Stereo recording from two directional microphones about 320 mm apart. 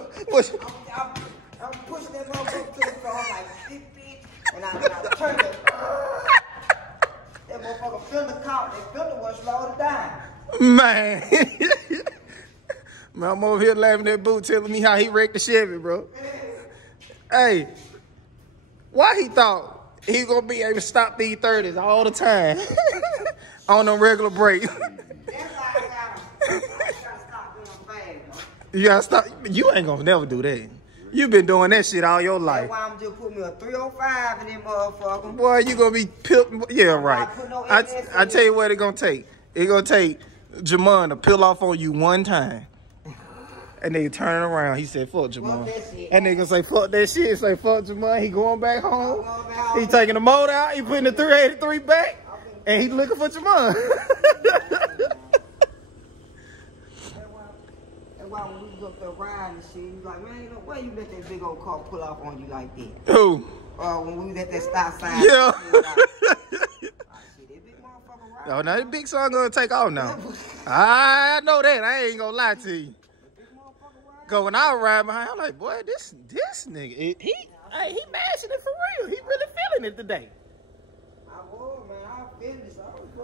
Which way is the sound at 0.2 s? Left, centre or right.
Centre.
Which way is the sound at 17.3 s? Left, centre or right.
Centre.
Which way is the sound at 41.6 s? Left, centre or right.
Centre.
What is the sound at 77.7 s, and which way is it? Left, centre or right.
A woman's voice, centre.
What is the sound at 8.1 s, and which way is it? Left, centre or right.
A man's voice, centre.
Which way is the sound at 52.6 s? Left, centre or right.
Centre.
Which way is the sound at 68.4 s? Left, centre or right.
Centre.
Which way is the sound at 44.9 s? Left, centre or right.
Right.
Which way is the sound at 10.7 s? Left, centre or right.
Centre.